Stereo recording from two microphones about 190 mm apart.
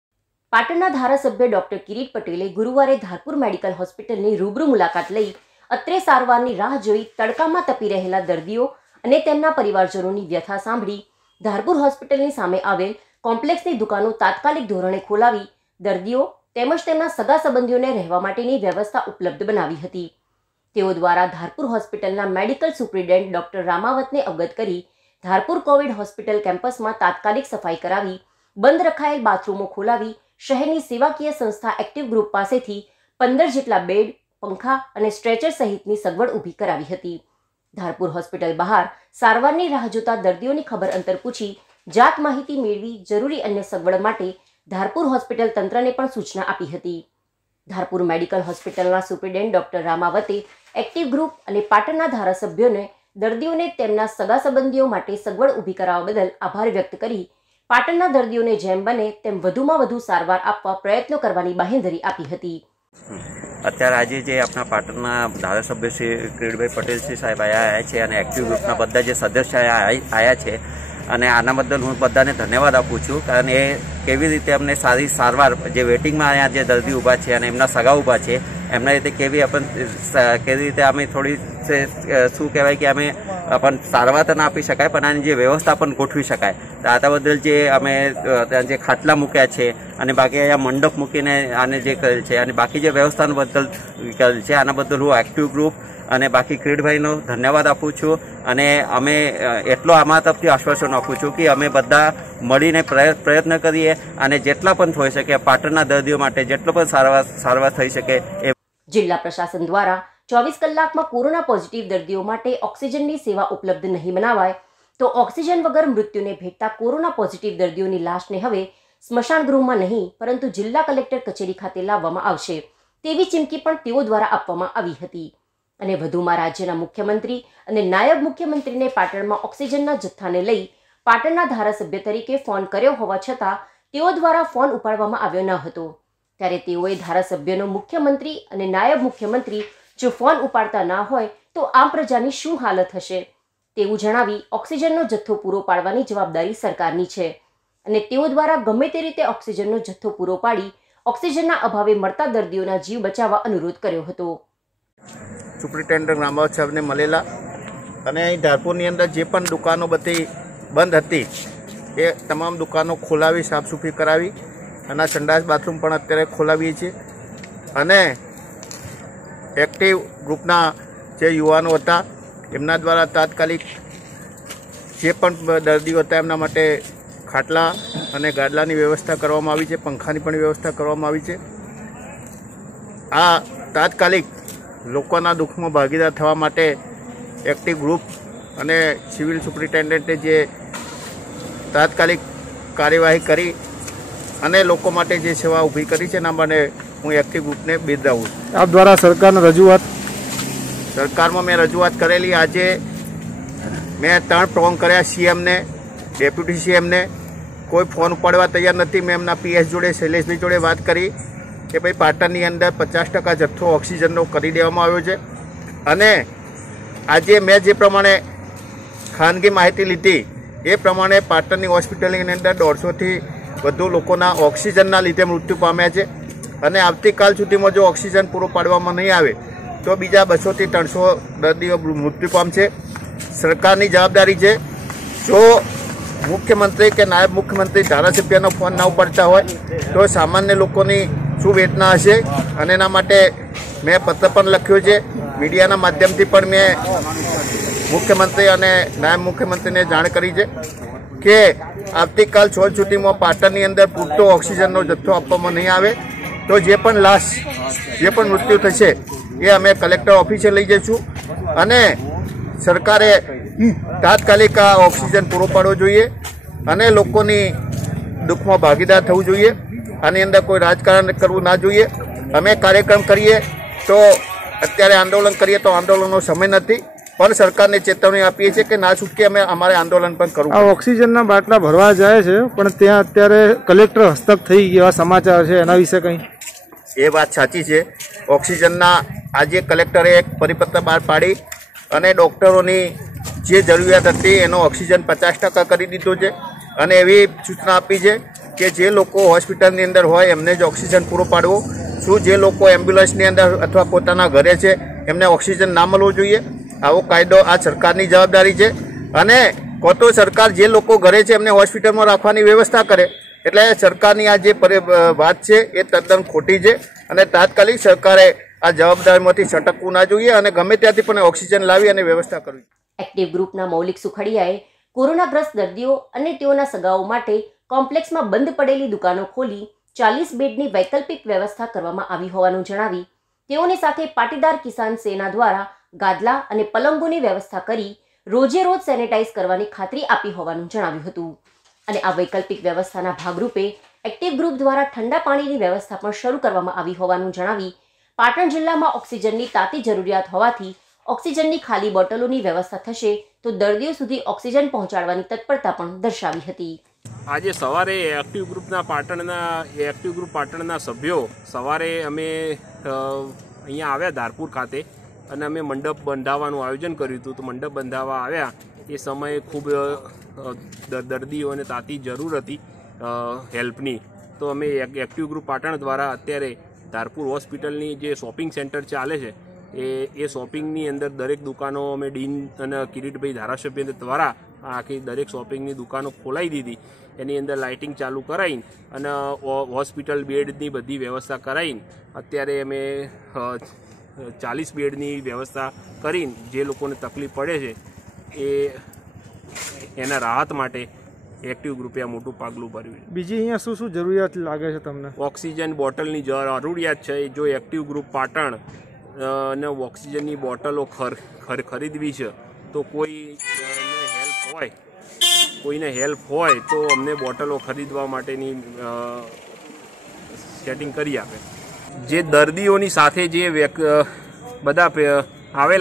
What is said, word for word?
પાટણના ધારાસભ્ય ડોક્ટર કિરીટ પટેલે ગુરુવારે ધારપુર મેડિકલ હોસ્પિટલની રૂબરૂ મુલાકાત લઈ અત્રે સારવારની રાહ જોઈ તડકામાં તપી રહેલા દર્દીઓ અને તેમના પરિવારજનોની વ્યથા સાંભળી ધારપુર હોસ્પિટલની સામે આવેલ કોમ્પ્લેક્સની દુકાનો તાત્કાલિક ધોરણે ખોલાવી દર્દીઓ તેમજ તેમના સગા સંબંધીઓને રહેવા માટેની વ્યવસ્થા ઉપલબ્ધ બનાવી હતી। તેઓ દ્વારા ધારપુર હોસ્પિટલના મેડિકલ સુપ્રિન્ટેન્ડન્ટ ડોક્ટર રામાવતને અવગત કરી ધારપુર કોવિડ હોસ્પિટલ કેમ્પસમાં તાત્કાલિક સફાઈ કરાવી બંધ રખાયેલ બાથરૂમો ખોલાવી શહેરની સેવાકીય સંસ્થા એક્ટિવ ગ્રુપ પાસેથી પંદર જેટલા બેડ, પંખા અને સ્ટ્રેચર સહિતની સગવડ ઊભી કરાવી હતી। ધારપુર હોસ્પિટલ બહાર સારવારની રાહ જોતા દર્દીઓની ખબર અંતર પૂછી જાત માહિતી મેળવી જરૂરી અન્ય સગવડ માટે ધારપુર હોસ્પિટલ તંત્રને પણ સૂચના આપી હતી। ધારપુર મેડિકલ હોસ્પિટલના સુપ્રિન્ટેન્ડન્ટ ડોક્ટર રામાવતે એક્ટિવ ગ્રુપ અને પાટણના ધારાસભ્યોને દર્દીઓને તેમના સગા સંબંધીઓ માટે સગવડ ઊભી કરાવવા બદલ આભાર વ્યક્ત કરી પાટણના દર્દીઓને જેમ બને તેમ વધુમાં વધુ સારવાર આપવા પ્રયત્નો કરવાની બાહેંધરી આપી હતી। અત્યારે આજે જે આપણા પાટણના ધારાસભ્ય શ્રી કિરીટભાઈ પટેલ શ્રી સાહેબ આવ્યા છે અને એક્ટિવ ગ્રુપના બધા જે સદસ્ય આવ્યા છે અને આના બદલ હું બધાને ધન્યવાદ આપું છું કારણ એ કેવી રીતે અમને સારી સારવાર જે વેટિંગમાં અહીંયા જે દર્દી ઊભા છે અને એમના સગા ઊભા છે એમના રીતે કેવી આપણે કેવી રીતે અમે થોડી શું કહેવાય કે અમે પણ સારવાર તો ના આપી શકાય પણ આની જે વ્યવસ્થા પણ ગોઠવી શકાય આના બદલ જે અમે જે ખાટલા મૂક્યા છે અને બાકી અહીંયા મંડપ મૂકીને આને જે કરેલ છે અને બાકી જે વ્યવસ્થા બદલ કરેલ છે આના બદલ હું એક્ટિવ ગ્રુપ અને બાકી કિરીટભાઈનો ધન્યવાદ આપું છું અને અમે એટલો આમાં તરફથી આશ્વાસન આપું છું કે અમે બધા મળીને પ્રયત્ન કરીએ અને જેટલા પણ થઈ શકે પાટણના દર્દીઓ માટે જેટલો પણ સારવાર સારવાર થઈ શકે એ જિલ્લા પ્રશાસન દ્વારા ચોવીસ કલાકમાં કોરોના પોઝિટિવ દર્દીઓ માટે ઓક્સિજનની સેવા ઉપલબ્ધ નહીં બનાવાય તો ઓક્સિજન વગર મૃત્યુને ભેટતા કોરોના પોઝિટિવ દર્દીઓની લાશને હવે સ્મશાન ગૃહમાં નહીં પરંતુ જિલ્લા કલેક્ટર કચેરી ખાતે લાવવામાં આવશે તેવી ચીમકી પણ તેઓ દ્વારા આપવામાં આવી હતી અને વધુમાં રાજ્યના મુખ્યમંત્રી અને નાયબ મુખ્યમંત્રીને પાટણમાં ઓક્સિજનના જથ્થાને લઈ પાટણના ધારાસભ્ય તરીકે ફોન કર્યો હોવા છતાં તેઓ દ્વારા ફોન ઉપાડવામાં આવ્યો ન હતો ત્યારે તેઓએ ધારાસભ્યનો મુખ્યમંત્રી અને નાયબ મુખ્યમંત્રી જો ફોન ઉપાડતા ના હોય તો આમ પ્રજાની શું હાલત હશે તેવું જણાવી ઓક્સિજનનો જથ્થો પૂરો પાડવાની જવાબદારી સરકારની છે અને તેઓ દ્વારા ગમે તે રીતે ઓક્સિજનનો જથ્થો પૂરો પાડી ઓક્સિજનના અભાવે મરતા દર્દીઓના જીવ બચાવવા અનુરોધ કર્યો હતો। સુપ્રિન્ટેન્ડન્ટ રામાવત સાહેબને મળેલા અને અહીં ધારપુરની અંદર જે પણ દુકાનો બધી બંધ હતી એ તમામ દુકાનો ખોલાવી સાફસૂફી કરાવી અને સંડાસ બાથરૂમ પણ અત્યારે ખોલાવીએ છીએ અને એક્ટિવ ગ્રુપના જે યુવાનો હતા એમના દ્વારા તાત્કાલિક જે પણ દર્દીઓ હતા એમના માટે ખાટલા અને ગાદલાની વ્યવસ્થા કરવામાં આવી છે, પંખાની પણ વ્યવસ્થા કરવામાં આવી છે। આ તાત્કાલિક લોકોના દુઃખમાં ભાગીદાર થવા માટે એક્ટિવ ગ્રુપ અને સિવિલ સુપ્રિન્ટેન્ડન્ટે જે તાત્કાલિક કાર્યવાહી કરી અને લોકો માટે જે સેવા ઊભી કરી છે એના માટે હું એક્ટિવ ગ્રુપને બિરદાવું છું। આપ દ્વારા સરકારને રજૂઆત સરકારમાં મેં રજૂઆત કરેલી આજે મેં ત્રણ ફોન કર્યા સીએમને ડેપ્યુટી સીએમને કોઈ ફોન ઉપાડવા તૈયાર નથી। મેં એમના પીએસ જોડે શૈલેષભાઈ જોડે વાત કરી કે ભાઈ પાટણની અંદર પચાસ ટકા જથ્થો ઓક્સિજનનો કરી દેવામાં આવ્યો છે અને આજે મેં જે પ્રમાણે ખાનગી માહિતી લીધી એ પ્રમાણે પાટણની હોસ્પિટલની અંદર દોઢસોથી વધુ લોકોના ઓક્સિજનના લીધે મૃત્યુ પામ્યા છે અને આવતીકાલ સુધીમાં જો ઓક્સિજન પૂરો પાડવામાં નહીં આવે તો બીજા બસોથી ત્રણસો દર્દીઓ મૃત્યુ પામશે। સરકારની જવાબદારી છે, જો મુખ્યમંત્રી કે નાયબ મુખ્યમંત્રી ધારાસભ્યનો ફોન ના ઉપાડતા હોય તો સામાન્ય લોકોની શું વેદના હશે। અને એના માટે મેં પત્ર પણ લખ્યું છે, મીડિયાના માધ્યમથી પણ મેં મુખ્યમંત્રી અને નાયબ મુખ્યમંત્રીને જાણ કરી છે કે આવતીકાલ છ સુધીમાં પાટણની અંદર પૂરતો ઓક્સિજનનો જથ્થો આપવામાં નહીં આવે તો જે પણ લાશ જે પણ મૃત્યુ થશે એ અમે કલેક્ટર ઓફિસે લઈ જઈશું અને સરકારે તાત્કાલિક આ ઓક્સિજન પૂરો પાડવો જોઈએ અને લોકોની દુઃખમાં ભાગીદાર થવું જોઈએ। આની અંદર કોઈ રાજકારણ કરવું ના જોઈએ। અમે કાર્યક્રમ કરીએ તો અત્યારે આંદોલન કરીએ તો આંદોલનનો સમય નથી, પણ સરકારને ચેતવણી આપીએ છીએ કે ના છૂટકે અમે અમારે આંદોલન પણ કરવું। આ ઓક્સિજનના બાટલા ભરવા જાય છે પણ ત્યાં અત્યારે કલેક્ટર હસ્તક થઈ ગયા સમાચાર છે, એના વિશે કંઈ? એ વાત સાચી છે, ઓક્સિજનના આજે કલેક્ટરે એક પરિપત્ર બહાર પાડી અને ડૉક્ટરોની જે જરૂરિયાત હતી એનો ઓક્સિજન પચાસ ટકા કરી દીધો છે અને એવી સૂચના આપી છે કે જે લોકો હોસ્પિટલની અંદર હોય એમને જ ઓક્સિજન પૂરો પાડવો। શું જે લોકો એમ્બ્યુલન્સની અંદર અથવા પોતાના ઘરે છે એમને ઓક્સિજન ના મળવો જોઈએ? આવો કાયદો આ સરકારની જવાબદારી છે અને કો તો સરકાર જે લોકો ઘરે છે એમને હોસ્પિટલમાં રાખવાની વ્યવસ્થા કરે। એટલે સરકારની આ જે વાત છે એ તદ્દન ખોટી છે અને તાત્કાલિક સરકારે આ જવાબદારીમાંથી છટકવું ના જોઈએ અને ગમે ત્યાંથી પણ ઓક્સિજન લાવી અને વ્યવસ્થા કરવી। એક્ટિવ ગ્રુપના મૌલિક સુખડિયાએ કોરોનાગ્રસ્ત દર્દીઓ અને તેઓના સગાઓ માટે કોમ્પ્લેક્સમાં બંધ પડેલી દુકાનો ખોલી ચાલીસ બેડની વૈકલ્પિક વ્યવસ્થા કરવામાં આવી હોવાનું જણાવી તેઓની સાથે પાટીદાર કિસાન સેના દ્વારા ગાદલા અને પલંગોની વ્યવસ્થા કરી રોજે રોજ સેનેટાઈઝ કરવાની ખાતરી આપી હોવાનું જણાવ્યું હતું અને આ વૈકલ્પિક વ્યવસ્થાના ભાગરૂપે એક્ટિવ ગ્રુપ દ્વારા ઠંડા પાણીની વ્યવસ્થા પણ શરૂ કરવામાં આવી હોવાનું જણાવી પાટણ જિલ્લામાં ઓક્સિજનની તાતી જરૂરિયાત હોવાથી ઓક્સિજનની ખાલી બોટલોની વ્યવસ્થા થશે તો દર્દીઓ સુધી ઓક્સિજન પહોંચાડવાની તત્પરતા પણ દર્શાવી હતી। આજે સવારે એક્ટિવ ગ્રુપના પાટણના એક્ટિવ ગ્રુપ પાટણના સભ્યો સવારે અમે અહીંયા આવ્યા ધારપુર ખાતે અને અમે મંડપ બંધાવવાનું આયોજન કર્યું હતું। તો મંડપ બંધાવવા આવ્યા એ સમયે ખૂબ દર્દીઓને તાતી જરૂર હતી હેલ્પની, તો અમે એક્ટિવ ગ્રુપ પાટણ દ્વારા અત્યારે ધારપુર હોસ્પિટલની જે શોપિંગ સેન્ટર ચાલે છે એ એ શોપિંગની અંદર દરેક દુકાનો અમે ડીન અને કિરીટભાઈ ધારાસભ્ય દ્વારા આખી દરેક શોપિંગની દુકાનો ખોલાવી દીધી, એની અંદર લાઇટિંગ ચાલુ કરાવીને અને હોસ્પિટલ બેડની બધી વ્યવસ્થા કરાવીને અત્યારે અમે ચાલીસ બેડની વ્યવસ્થા કરીને જે લોકોને તકલીફ પડે છે એ એના રાહત માટે એક્ટિવ ગ્રુપે આ મોટું પગલું ભર્યું। બીજી અહીંયા શું શું જરૂરિયાત લાગે છે તમને? ઓક્સિજન બોટલની જરૂરિયાત છે, જો એક્ટિવ ગ્રુપ પાટણ ને ઓક્સિજનની બોટલો ખર ખરીદવી છે તો કોઈ હેલ્પ હોય કોઈને હેલ્પ હોય તો અમને બોટલો ખરીદવા માટેની સેટિંગ કરી આપે। જે દર્દીઓની સાથે જે બધા આવેલા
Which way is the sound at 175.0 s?
10° left (ahead or behind).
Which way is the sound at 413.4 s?
55° left (ahead or behind).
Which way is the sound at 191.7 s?
10° left (ahead or behind).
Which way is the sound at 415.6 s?
5° left (ahead or behind).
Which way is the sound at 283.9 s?
Centre (ahead or behind).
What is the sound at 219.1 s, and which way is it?
A man's voice, 5° left (ahead or behind).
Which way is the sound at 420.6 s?
10° left (ahead or behind).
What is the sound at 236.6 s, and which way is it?
A man's voice, 5° left (ahead or behind).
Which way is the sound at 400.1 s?
5° left (ahead or behind).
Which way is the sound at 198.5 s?
5° right (ahead or behind).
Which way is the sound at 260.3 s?
Centre (ahead or behind).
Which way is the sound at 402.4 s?
5° left (ahead or behind).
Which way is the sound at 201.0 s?
5° left (ahead or behind).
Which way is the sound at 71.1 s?
10° right (ahead or behind).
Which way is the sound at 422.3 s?
5° right (ahead or behind).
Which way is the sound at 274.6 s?
5° left (ahead or behind).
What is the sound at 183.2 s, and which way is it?
Speech, 5° left (ahead or behind).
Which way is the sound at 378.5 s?
Centre (ahead or behind).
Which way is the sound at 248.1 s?
5° left (ahead or behind).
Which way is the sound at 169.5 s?
10° left (ahead or behind).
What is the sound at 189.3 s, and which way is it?
Speech, 5° left (ahead or behind).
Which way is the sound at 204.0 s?
5° left (ahead or behind).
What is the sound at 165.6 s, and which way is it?
Speech, 15° left (ahead or behind).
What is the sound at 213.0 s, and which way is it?
A man's voice, 10° left (ahead or behind).